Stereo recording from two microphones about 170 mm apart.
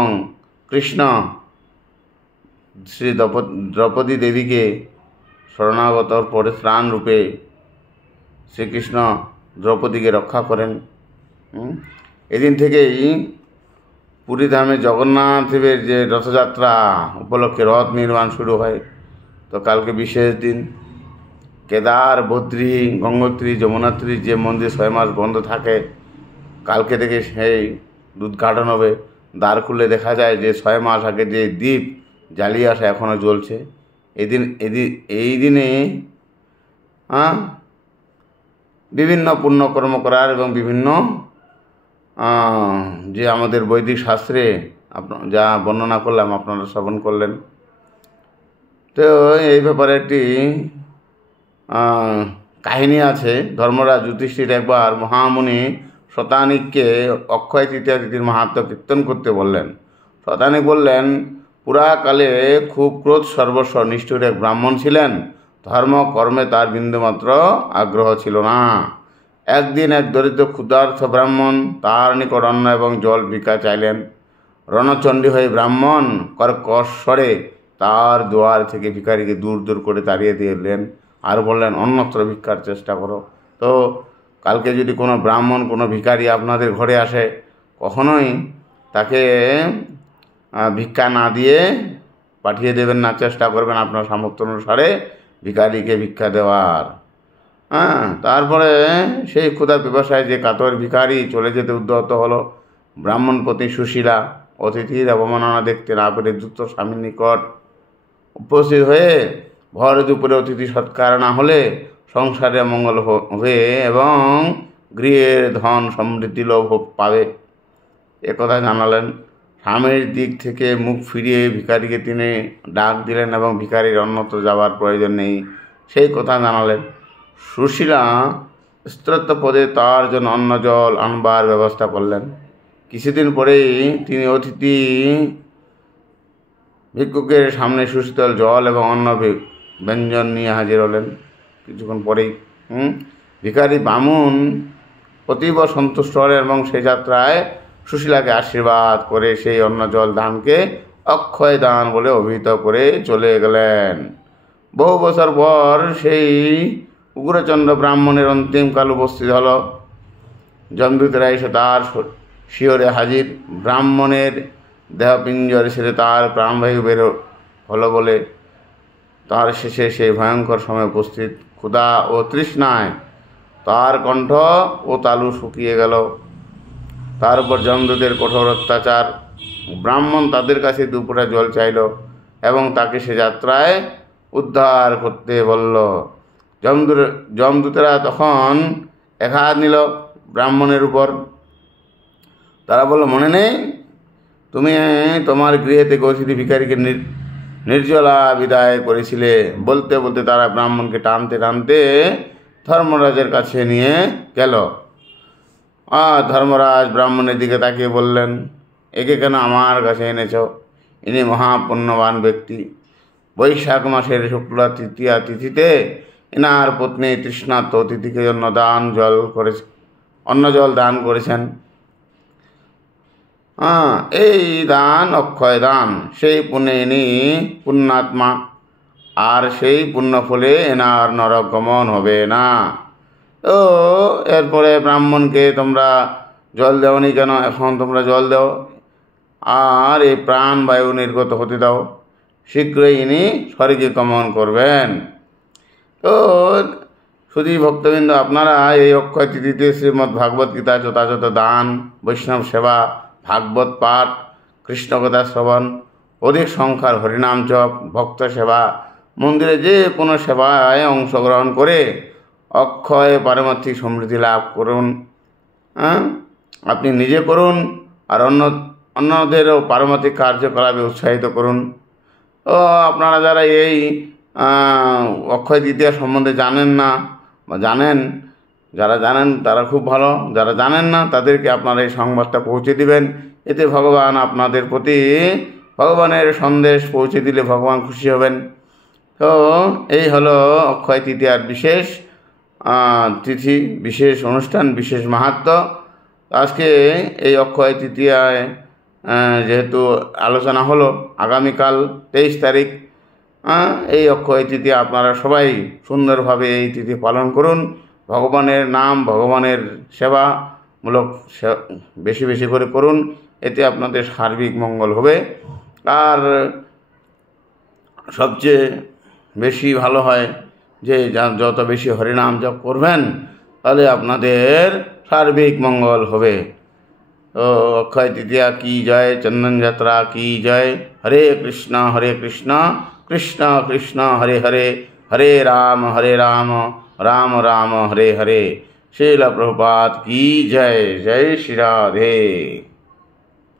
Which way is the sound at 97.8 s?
Centre (ahead or behind).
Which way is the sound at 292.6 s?
Centre (ahead or behind).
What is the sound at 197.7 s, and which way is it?
Speech, centre (ahead or behind).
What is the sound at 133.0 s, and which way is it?
Speech, centre (ahead or behind).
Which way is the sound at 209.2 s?
Centre (ahead or behind).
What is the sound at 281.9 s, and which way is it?
Speech, 25° right (ahead or behind).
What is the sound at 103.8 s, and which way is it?
Speech, 15° right (ahead or behind).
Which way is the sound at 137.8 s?
Centre (ahead or behind).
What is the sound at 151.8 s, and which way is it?
Speech, 5° left (ahead or behind).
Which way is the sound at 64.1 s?
20° right (ahead or behind).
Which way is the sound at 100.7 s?
Centre (ahead or behind).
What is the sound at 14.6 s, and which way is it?
Speech, centre (ahead or behind).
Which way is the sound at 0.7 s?
Centre (ahead or behind).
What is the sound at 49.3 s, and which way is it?
Speech, centre (ahead or behind).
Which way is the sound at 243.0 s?
Centre (ahead or behind).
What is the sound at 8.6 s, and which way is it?
Speech, centre (ahead or behind).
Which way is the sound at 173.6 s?
25° right (ahead or behind).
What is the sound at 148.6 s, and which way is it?
Speech, 25° right (ahead or behind).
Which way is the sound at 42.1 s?
Centre (ahead or behind).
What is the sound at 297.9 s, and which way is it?
A man's voice, centre (ahead or behind).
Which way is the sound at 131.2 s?
25° right (ahead or behind).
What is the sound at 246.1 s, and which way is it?
Speech, centre (ahead or behind).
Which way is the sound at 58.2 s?
Centre (ahead or behind).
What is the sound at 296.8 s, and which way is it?
Speech, centre (ahead or behind).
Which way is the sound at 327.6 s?
Centre (ahead or behind).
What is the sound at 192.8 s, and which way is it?
Speech, centre (ahead or behind).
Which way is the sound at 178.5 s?
25° right (ahead or behind).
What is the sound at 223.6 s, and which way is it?
Speech, centre (ahead or behind).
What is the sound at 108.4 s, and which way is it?
A man's voice, centre (ahead or behind).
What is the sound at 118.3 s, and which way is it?
A man's voice, 25° right (ahead or behind).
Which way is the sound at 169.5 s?
Centre (ahead or behind).